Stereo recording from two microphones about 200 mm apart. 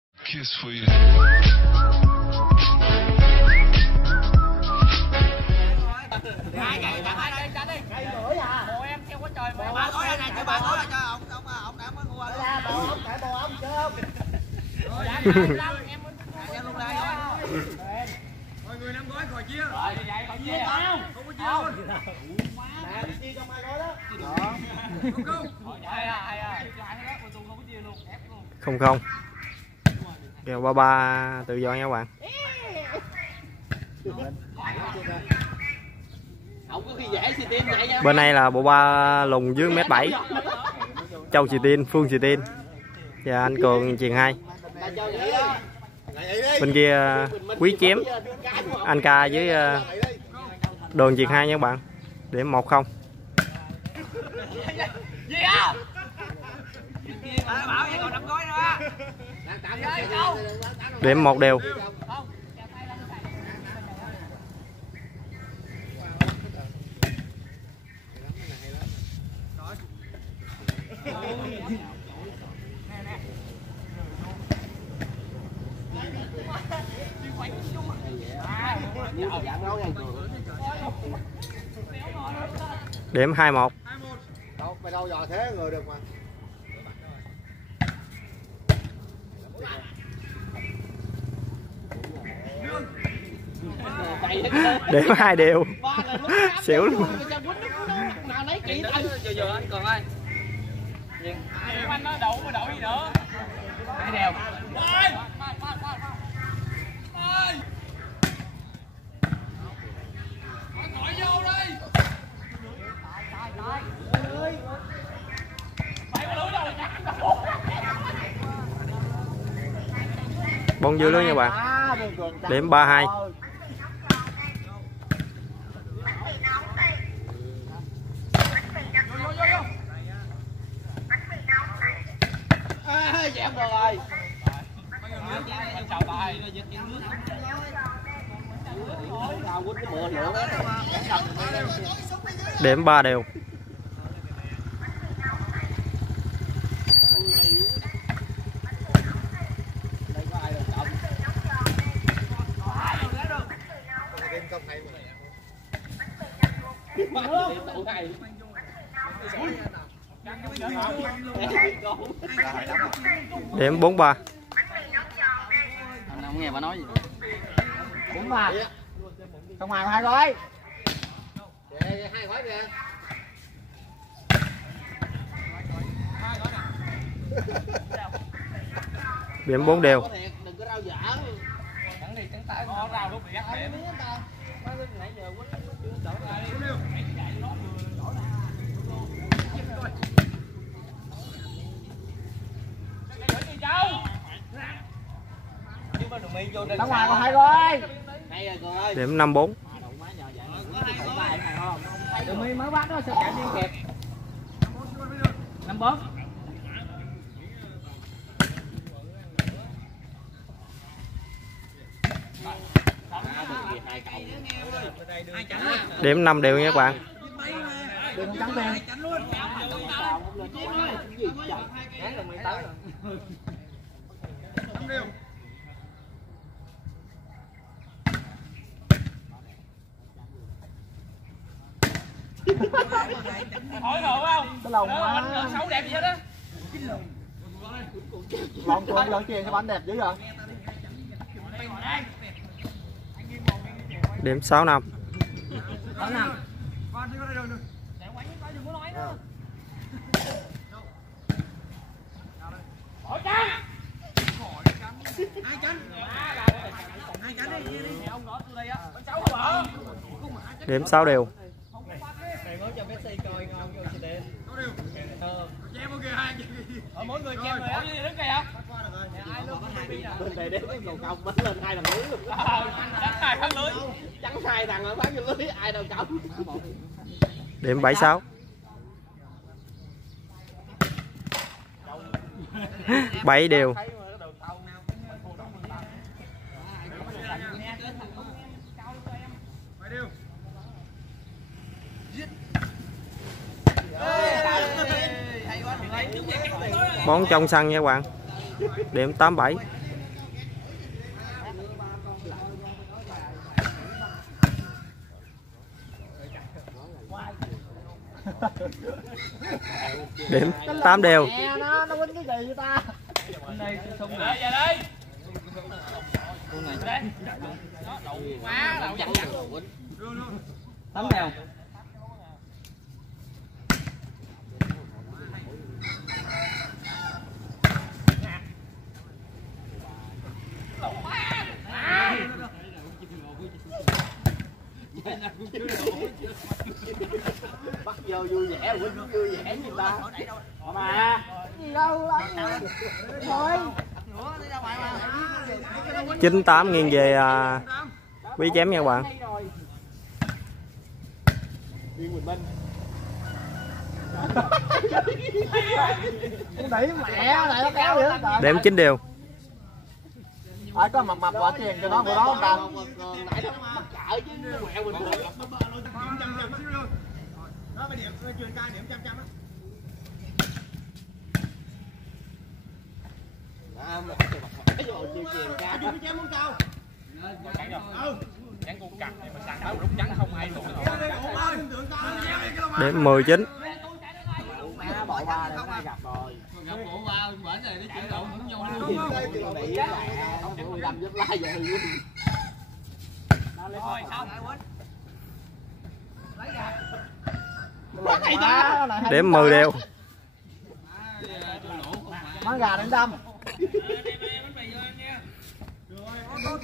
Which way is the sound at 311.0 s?
10° left (ahead or behind).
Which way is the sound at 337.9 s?
30° left (ahead or behind).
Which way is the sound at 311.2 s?
20° right (ahead or behind).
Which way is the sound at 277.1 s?
10° left (ahead or behind).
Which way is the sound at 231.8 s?
10° right (ahead or behind).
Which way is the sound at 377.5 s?
60° left (ahead or behind).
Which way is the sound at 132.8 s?
30° left (ahead or behind).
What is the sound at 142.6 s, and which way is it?
Speech, 5° left (ahead or behind).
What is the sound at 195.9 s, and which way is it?
Speech, 10° right (ahead or behind).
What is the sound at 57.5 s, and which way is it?
Speech, 5° left (ahead or behind).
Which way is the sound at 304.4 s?
10° right (ahead or behind).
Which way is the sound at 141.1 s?
45° left (ahead or behind).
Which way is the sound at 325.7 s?
55° right (ahead or behind).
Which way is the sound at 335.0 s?
30° left (ahead or behind).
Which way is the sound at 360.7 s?
20° right (ahead or behind).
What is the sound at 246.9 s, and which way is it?
Speech, 10° right (ahead or behind).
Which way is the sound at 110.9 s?
45° left (ahead or behind).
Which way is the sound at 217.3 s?
15° right (ahead or behind).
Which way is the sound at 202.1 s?
15° left (ahead or behind).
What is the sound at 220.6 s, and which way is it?
Speech, 35° left (ahead or behind).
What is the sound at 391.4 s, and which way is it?
Speech, 50° right (ahead or behind).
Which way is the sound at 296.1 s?
45° left (ahead or behind).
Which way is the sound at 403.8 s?
45° left (ahead or behind).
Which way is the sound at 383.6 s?
Centre (ahead or behind).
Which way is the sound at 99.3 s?
5° right (ahead or behind).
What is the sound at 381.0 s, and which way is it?
A man's voice, 15° left (ahead or behind).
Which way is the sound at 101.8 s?
5° left (ahead or behind).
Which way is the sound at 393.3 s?
Centre (ahead or behind).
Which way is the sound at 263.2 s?
45° left (ahead or behind).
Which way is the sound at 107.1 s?
50° left (ahead or behind).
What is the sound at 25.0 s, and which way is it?
Speech, 5° right (ahead or behind).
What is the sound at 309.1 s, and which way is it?
Chicken, 55° right (ahead or behind).